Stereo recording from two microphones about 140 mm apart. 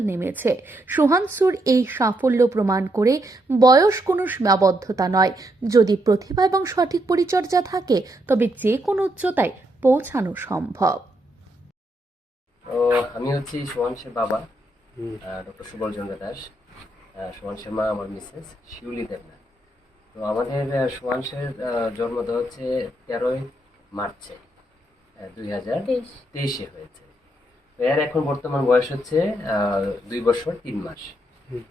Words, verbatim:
নেমেছে। শুভাংশুর এই সাফল্য প্রমাণ করে বয়স কোনো সীমাবদ্ধতা নয়, যদি প্রতিভা এবং সঠিক পরিচর্যা থাকে তবে যে কোনো উচ্চতায় পৌঁছানো সম্ভব। আমি হচ্ছি শুভাংশের বাবা, ডক্টর সুবল চন্দ্র দাস। শুভাংশের মা আমার মিসেস শিউলি দেবনা। তো আমাদের শুভাংশের জন্ম তো হচ্ছে তেরোই মার্চে দুই হাজার তেইশে হয়েছে। এর এখন বর্তমান বয়স হচ্ছে দুই বছর তিন মাস।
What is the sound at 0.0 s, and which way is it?
A woman's voice, 15° right (ahead or behind).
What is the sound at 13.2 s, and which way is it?
Speech, 10° left (ahead or behind).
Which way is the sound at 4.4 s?
25° right (ahead or behind).